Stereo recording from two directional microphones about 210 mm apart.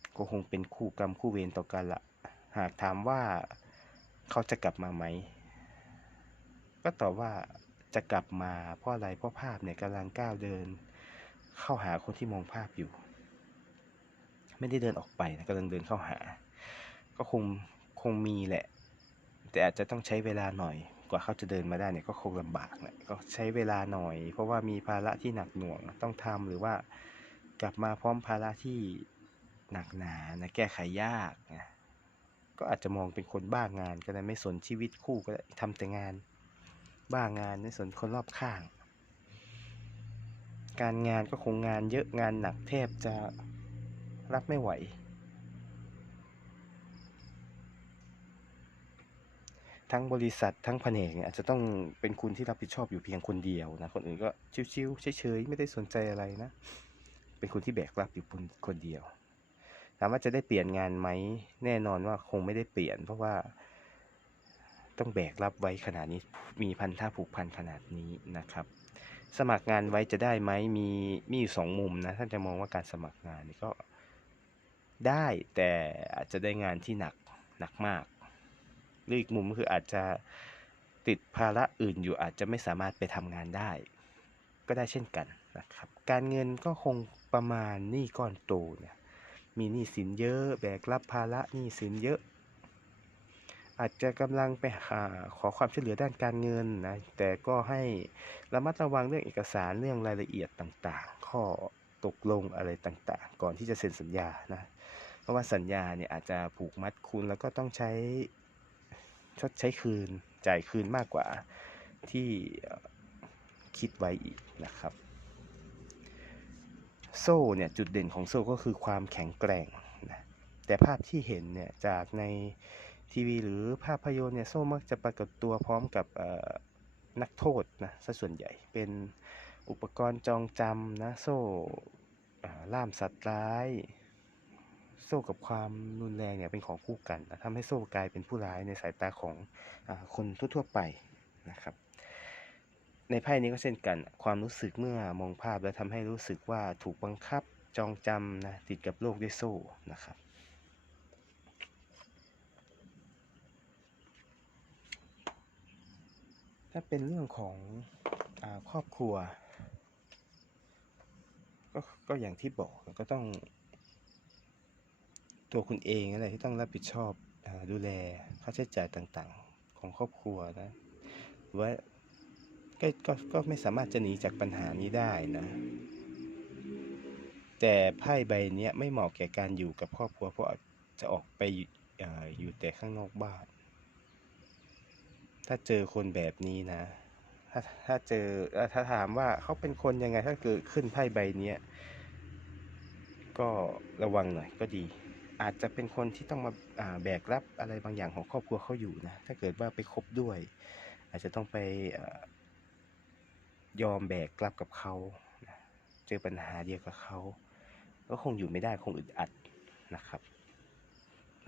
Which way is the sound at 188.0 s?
15° right (ahead or behind).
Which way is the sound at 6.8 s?
5° right (ahead or behind).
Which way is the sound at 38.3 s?
Centre (ahead or behind).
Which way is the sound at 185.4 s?
25° right (ahead or behind).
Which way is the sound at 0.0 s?
5° right (ahead or behind).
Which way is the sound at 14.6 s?
5° right (ahead or behind).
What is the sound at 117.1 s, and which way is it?
Speech, 15° right (ahead or behind).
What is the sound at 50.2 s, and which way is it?
Speech, 5° left (ahead or behind).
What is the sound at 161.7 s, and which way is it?
Speech, 10° right (ahead or behind).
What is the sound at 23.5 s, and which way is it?
Speech, 5° right (ahead or behind).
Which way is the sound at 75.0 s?
5° left (ahead or behind).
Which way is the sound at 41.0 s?
5° right (ahead or behind).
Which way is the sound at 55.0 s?
10° right (ahead or behind).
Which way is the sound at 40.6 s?
5° right (ahead or behind).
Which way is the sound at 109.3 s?
10° right (ahead or behind).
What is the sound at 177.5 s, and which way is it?
Speech, 25° right (ahead or behind).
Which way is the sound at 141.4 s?
5° left (ahead or behind).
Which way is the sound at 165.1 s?
30° right (ahead or behind).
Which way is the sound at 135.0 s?
10° right (ahead or behind).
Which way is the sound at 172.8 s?
25° right (ahead or behind).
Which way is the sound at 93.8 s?
5° right (ahead or behind).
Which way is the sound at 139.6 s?
15° left (ahead or behind).